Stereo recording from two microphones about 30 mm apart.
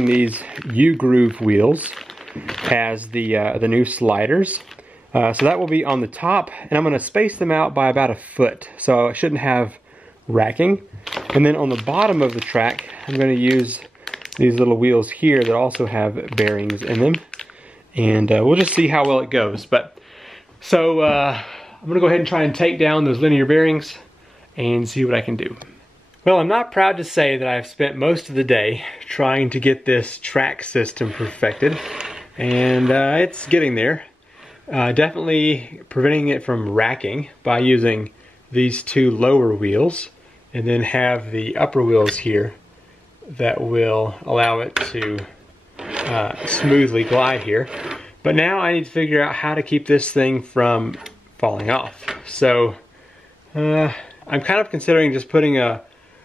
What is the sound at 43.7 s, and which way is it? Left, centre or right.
Speech, left.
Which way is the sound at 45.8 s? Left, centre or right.
Right.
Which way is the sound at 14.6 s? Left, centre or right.
Right.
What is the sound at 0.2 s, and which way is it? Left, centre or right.
Speech, right.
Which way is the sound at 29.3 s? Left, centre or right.
Left.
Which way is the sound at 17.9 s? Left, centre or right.
Right.